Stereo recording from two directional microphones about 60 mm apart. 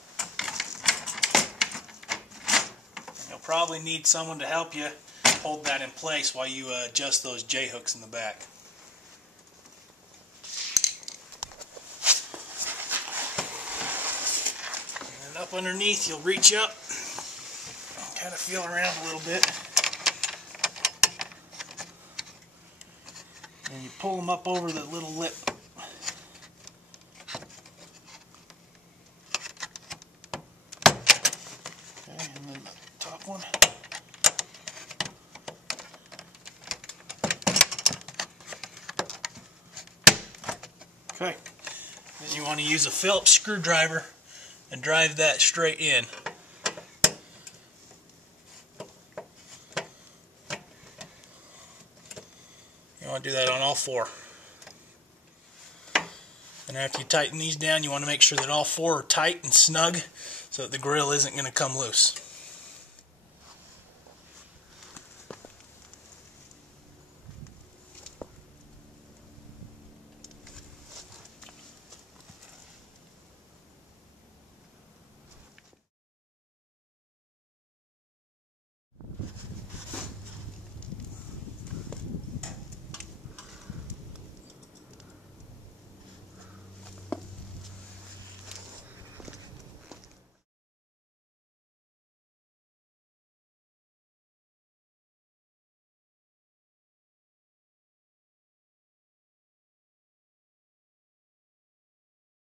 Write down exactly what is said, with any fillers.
You'll probably need someone to help you hold that in place while you uh, adjust those J-hooks in the back. And up underneath, you'll reach up, kind of feel around a little bit, and you pull them up over the little lip. Okay, and then the top one. Okay, then you want to use a Phillips screwdriver and drive that straight in. You want to do that on all four. And after you tighten these down, you want to make sure that all four are tight and snug so that the grill isn't going to come loose.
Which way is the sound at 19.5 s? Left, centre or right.
Centre.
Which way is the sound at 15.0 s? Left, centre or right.
Centre.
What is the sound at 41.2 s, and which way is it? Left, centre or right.
Speech, right.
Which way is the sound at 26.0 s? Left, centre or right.
Centre.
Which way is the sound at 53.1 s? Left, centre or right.
Right.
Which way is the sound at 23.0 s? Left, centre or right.
Centre.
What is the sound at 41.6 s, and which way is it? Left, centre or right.
Speech, right.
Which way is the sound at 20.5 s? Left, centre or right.
Centre.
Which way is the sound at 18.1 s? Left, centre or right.
Centre.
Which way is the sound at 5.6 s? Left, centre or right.
Centre.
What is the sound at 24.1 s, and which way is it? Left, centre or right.
Speech, right.